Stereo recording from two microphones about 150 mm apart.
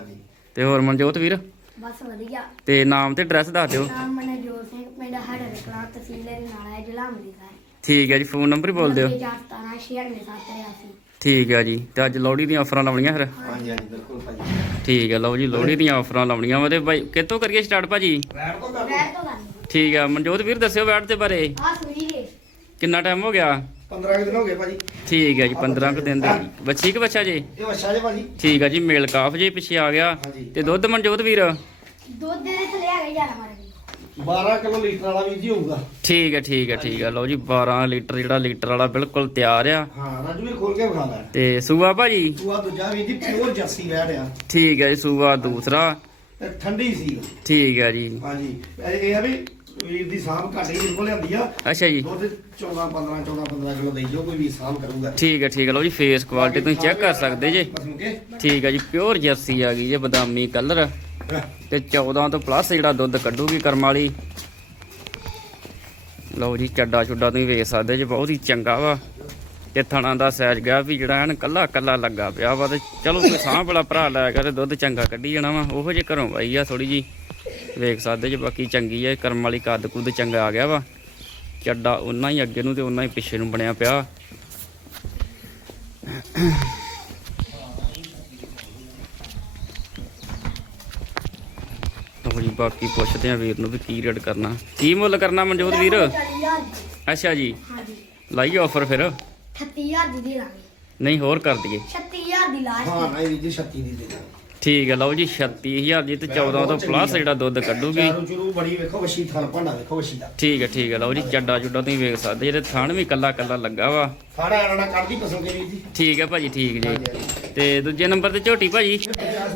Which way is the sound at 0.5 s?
15° right (ahead or behind).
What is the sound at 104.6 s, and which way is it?
Speech, 10° right (ahead or behind).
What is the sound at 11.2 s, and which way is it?
Speech, 15° right (ahead or behind).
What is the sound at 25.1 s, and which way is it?
Speech, 15° right (ahead or behind).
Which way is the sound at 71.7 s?
15° right (ahead or behind).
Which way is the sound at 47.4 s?
20° right (ahead or behind).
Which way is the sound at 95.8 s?
10° right (ahead or behind).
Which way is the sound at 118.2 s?
25° left (ahead or behind).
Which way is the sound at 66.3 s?
20° right (ahead or behind).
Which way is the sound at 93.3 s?
10° right (ahead or behind).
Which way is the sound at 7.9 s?
15° right (ahead or behind).